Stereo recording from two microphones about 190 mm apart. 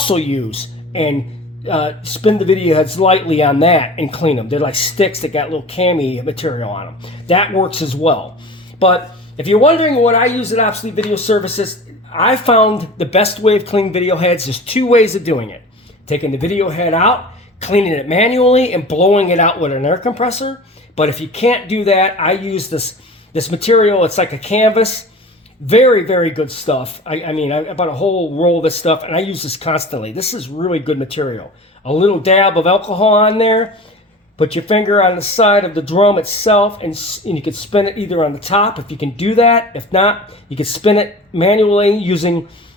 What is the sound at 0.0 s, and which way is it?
Speech, 30° left (ahead or behind).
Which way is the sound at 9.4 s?
30° left (ahead or behind).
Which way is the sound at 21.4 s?
30° left (ahead or behind).